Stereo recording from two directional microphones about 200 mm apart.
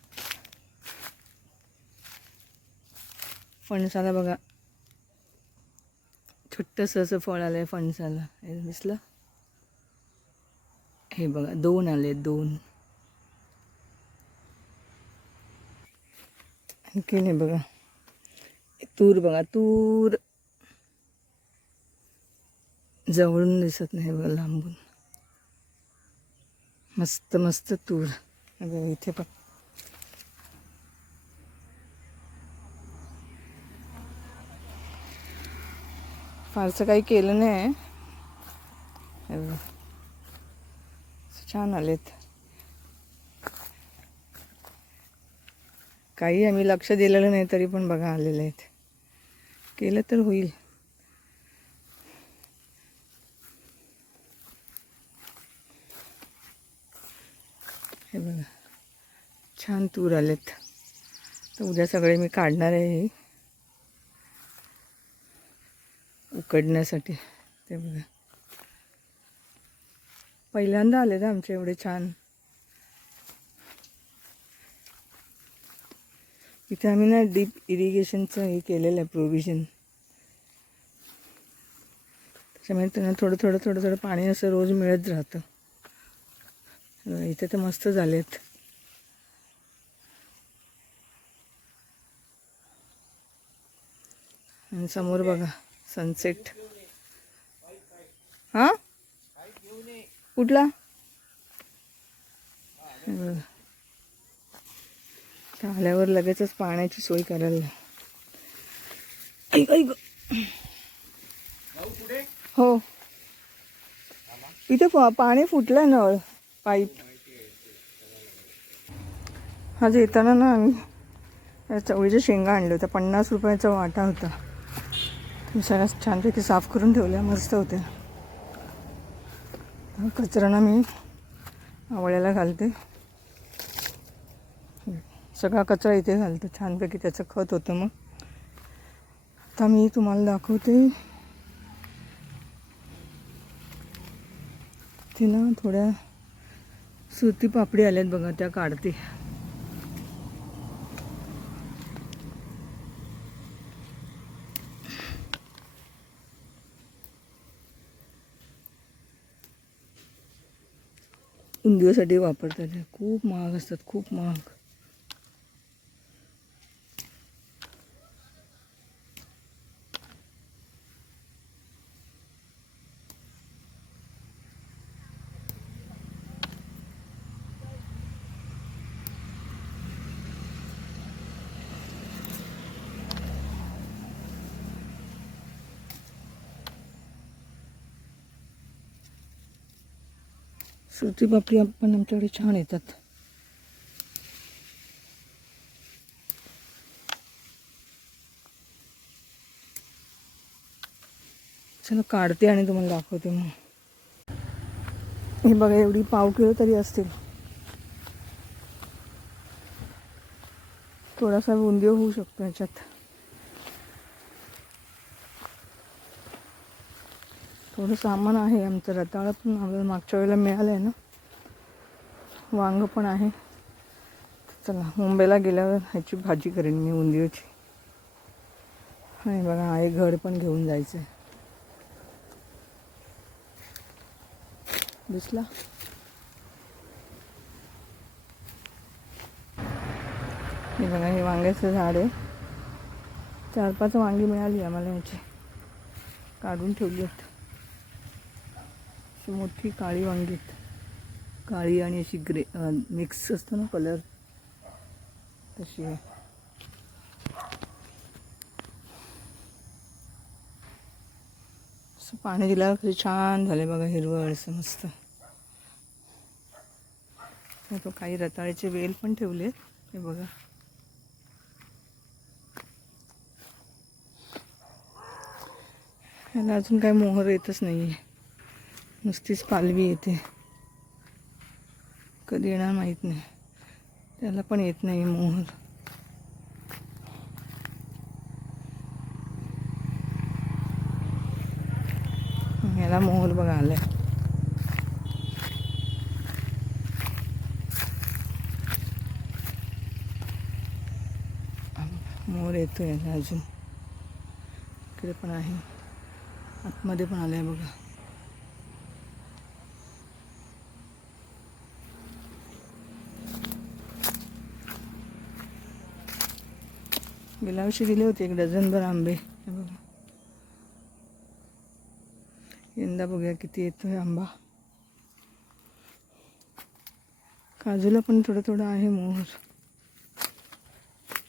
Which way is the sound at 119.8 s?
5° right (ahead or behind).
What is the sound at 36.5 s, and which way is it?
A woman's voice, centre (ahead or behind).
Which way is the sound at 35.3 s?
50° right (ahead or behind).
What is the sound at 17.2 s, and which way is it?
Speech, 20° right (ahead or behind).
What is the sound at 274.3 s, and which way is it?
Dog, 25° left (ahead or behind).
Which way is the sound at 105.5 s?
5° right (ahead or behind).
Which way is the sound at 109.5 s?
35° right (ahead or behind).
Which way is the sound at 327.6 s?
10° right (ahead or behind).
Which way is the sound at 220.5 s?
15° right (ahead or behind).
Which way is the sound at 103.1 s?
5° left (ahead or behind).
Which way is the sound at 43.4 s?
15° left (ahead or behind).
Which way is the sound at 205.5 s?
10° right (ahead or behind).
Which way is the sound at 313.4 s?
20° left (ahead or behind).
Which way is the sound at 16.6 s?
20° right (ahead or behind).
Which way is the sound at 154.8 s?
Centre (ahead or behind).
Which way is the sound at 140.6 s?
15° right (ahead or behind).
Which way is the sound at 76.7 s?
10° right (ahead or behind).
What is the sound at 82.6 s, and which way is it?
Speech, centre (ahead or behind).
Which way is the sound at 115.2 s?
15° right (ahead or behind).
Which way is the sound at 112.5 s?
20° right (ahead or behind).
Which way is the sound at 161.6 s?
10° left (ahead or behind).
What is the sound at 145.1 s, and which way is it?
Speech, 20° right (ahead or behind).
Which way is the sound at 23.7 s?
15° right (ahead or behind).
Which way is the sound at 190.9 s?
20° right (ahead or behind).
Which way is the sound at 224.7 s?
10° right (ahead or behind).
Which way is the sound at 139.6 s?
Centre (ahead or behind).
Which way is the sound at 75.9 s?
Centre (ahead or behind).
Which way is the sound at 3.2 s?
5° left (ahead or behind).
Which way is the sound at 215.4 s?
20° left (ahead or behind).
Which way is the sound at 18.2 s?
30° right (ahead or behind).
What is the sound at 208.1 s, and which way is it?
Vehicle, 25° left (ahead or behind).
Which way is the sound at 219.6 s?
10° right (ahead or behind).